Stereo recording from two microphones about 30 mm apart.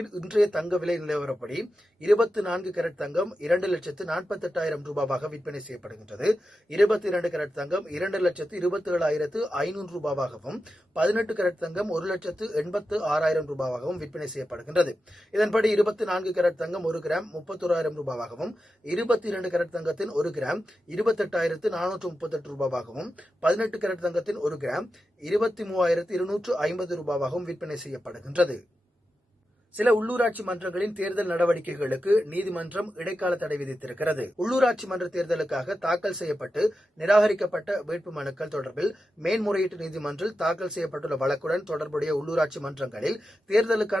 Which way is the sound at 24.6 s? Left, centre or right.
Centre.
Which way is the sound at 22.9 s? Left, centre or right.
Right.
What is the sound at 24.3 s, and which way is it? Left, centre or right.
Speech, centre.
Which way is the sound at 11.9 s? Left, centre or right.
Centre.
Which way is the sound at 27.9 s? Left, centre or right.
Right.